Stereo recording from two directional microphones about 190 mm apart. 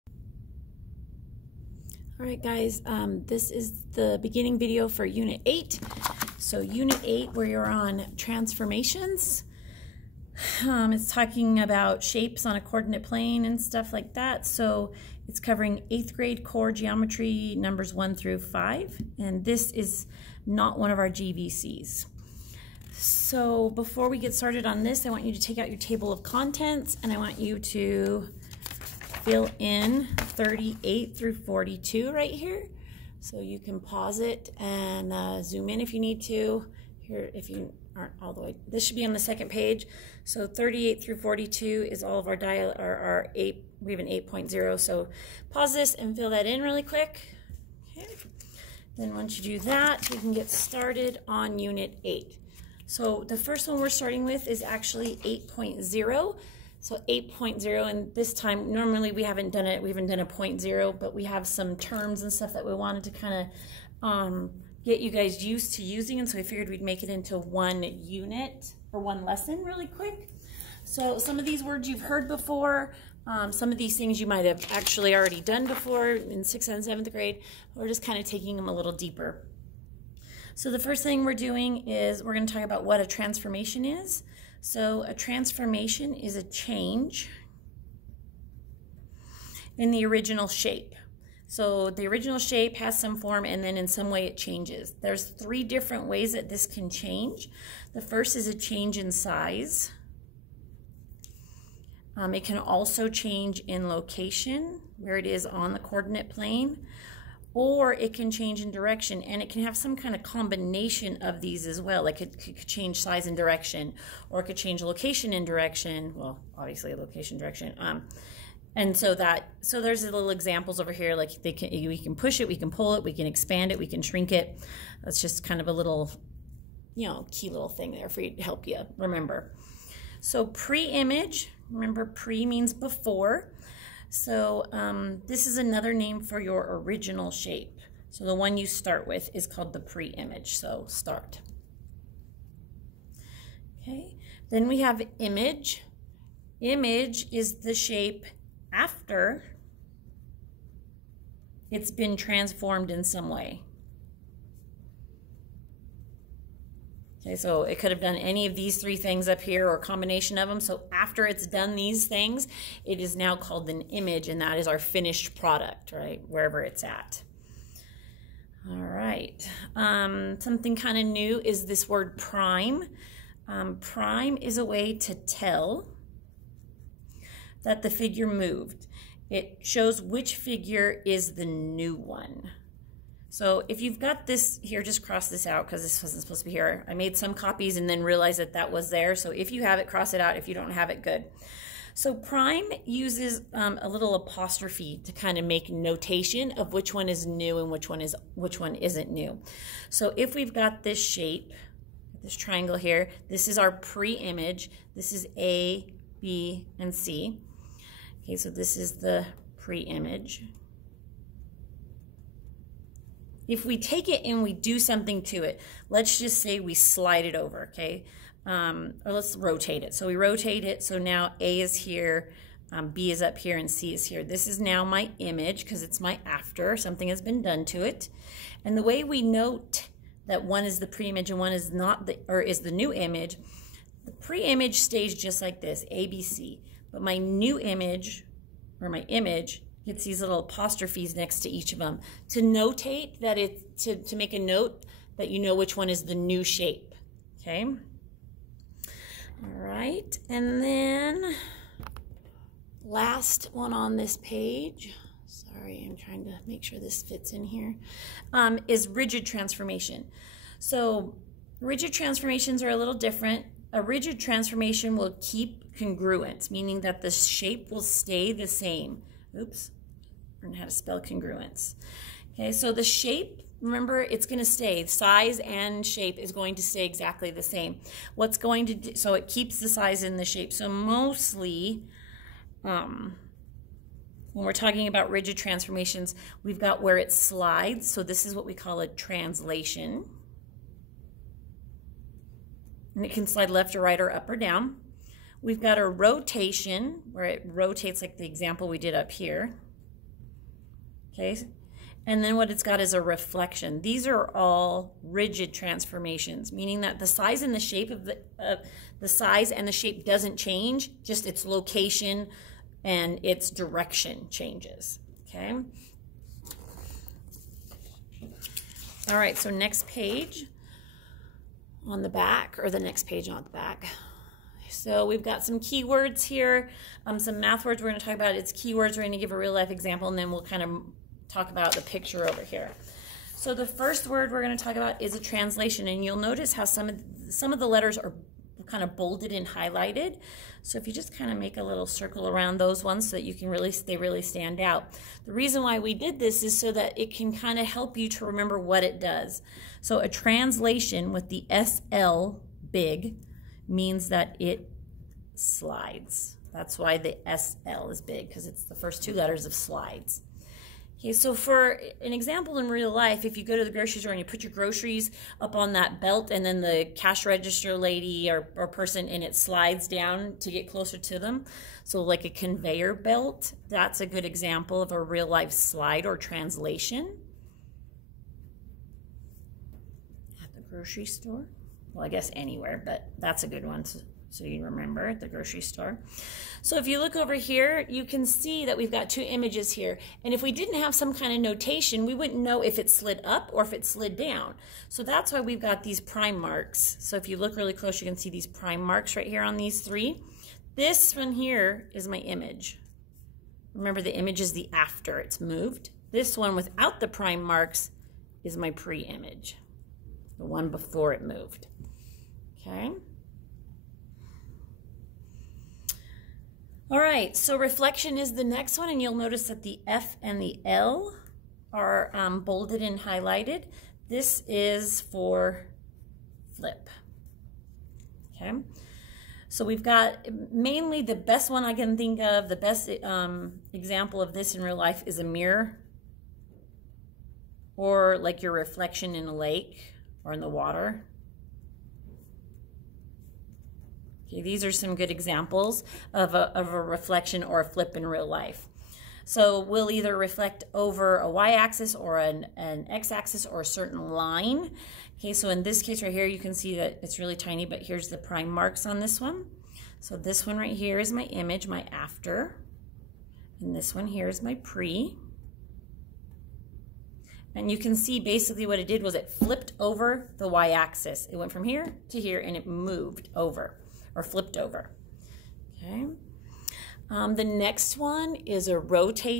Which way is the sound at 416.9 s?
35° left (ahead or behind).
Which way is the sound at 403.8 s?
35° left (ahead or behind).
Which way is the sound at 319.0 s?
40° left (ahead or behind).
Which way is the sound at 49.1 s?
40° left (ahead or behind).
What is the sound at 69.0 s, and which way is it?
A woman's voice, 45° right (ahead or behind).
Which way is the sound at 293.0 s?
40° left (ahead or behind).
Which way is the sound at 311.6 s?
40° left (ahead or behind).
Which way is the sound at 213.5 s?
40° left (ahead or behind).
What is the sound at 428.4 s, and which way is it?
Speech, 30° left (ahead or behind).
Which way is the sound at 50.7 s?
55° left (ahead or behind).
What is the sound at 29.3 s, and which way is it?
A woman's voice, 40° left (ahead or behind).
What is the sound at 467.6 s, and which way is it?
A woman's voice, 30° left (ahead or behind).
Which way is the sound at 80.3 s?
35° left (ahead or behind).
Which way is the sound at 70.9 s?
45° right (ahead or behind).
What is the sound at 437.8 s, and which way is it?
A woman's voice, 30° left (ahead or behind).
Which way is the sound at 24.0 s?
50° left (ahead or behind).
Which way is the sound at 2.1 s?
40° left (ahead or behind).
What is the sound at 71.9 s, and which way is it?
A woman's voice, 20° right (ahead or behind).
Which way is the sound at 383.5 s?
40° left (ahead or behind).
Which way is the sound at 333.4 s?
20° left (ahead or behind).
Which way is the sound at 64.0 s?
30° left (ahead or behind).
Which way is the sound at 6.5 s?
35° left (ahead or behind).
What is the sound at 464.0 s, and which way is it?
A woman's voice, 30° left (ahead or behind).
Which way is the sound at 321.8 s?
35° left (ahead or behind).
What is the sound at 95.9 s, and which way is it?
Speech, 40° left (ahead or behind).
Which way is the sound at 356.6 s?
45° left (ahead or behind).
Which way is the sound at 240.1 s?
40° left (ahead or behind).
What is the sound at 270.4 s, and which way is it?
Speech, 45° left (ahead or behind).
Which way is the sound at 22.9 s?
55° left (ahead or behind).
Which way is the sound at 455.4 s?
25° left (ahead or behind).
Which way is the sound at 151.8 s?
40° left (ahead or behind).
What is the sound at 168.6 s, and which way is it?
A woman's voice, 40° left (ahead or behind).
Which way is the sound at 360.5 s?
40° left (ahead or behind).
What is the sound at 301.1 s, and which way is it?
A woman's voice, 35° left (ahead or behind).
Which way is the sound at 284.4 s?
45° left (ahead or behind).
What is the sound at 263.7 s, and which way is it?
Speech, 35° left (ahead or behind).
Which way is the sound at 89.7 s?
45° left (ahead or behind).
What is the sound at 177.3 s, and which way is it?
A woman's voice, 40° left (ahead or behind).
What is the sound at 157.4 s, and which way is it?
Speech, 45° left (ahead or behind).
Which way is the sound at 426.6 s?
30° left (ahead or behind).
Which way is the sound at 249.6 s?
45° left (ahead or behind).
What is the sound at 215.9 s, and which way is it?
A woman's voice, 40° left (ahead or behind).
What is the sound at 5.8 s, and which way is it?
Typing, 5° left (ahead or behind).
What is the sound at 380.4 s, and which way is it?
A woman's voice, 40° left (ahead or behind).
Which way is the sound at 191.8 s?
40° left (ahead or behind).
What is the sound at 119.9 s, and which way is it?
A woman's voice, 40° left (ahead or behind).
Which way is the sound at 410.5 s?
30° left (ahead or behind).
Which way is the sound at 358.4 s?
40° left (ahead or behind).